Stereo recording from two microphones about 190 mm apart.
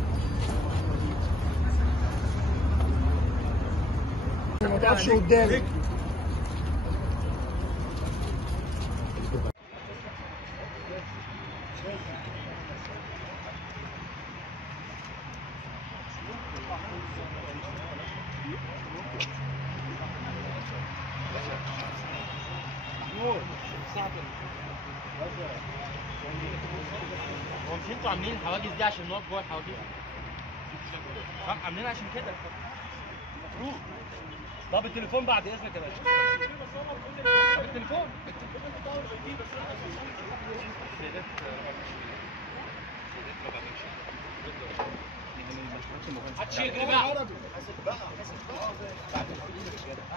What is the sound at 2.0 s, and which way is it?
Vehicle, centre (ahead or behind).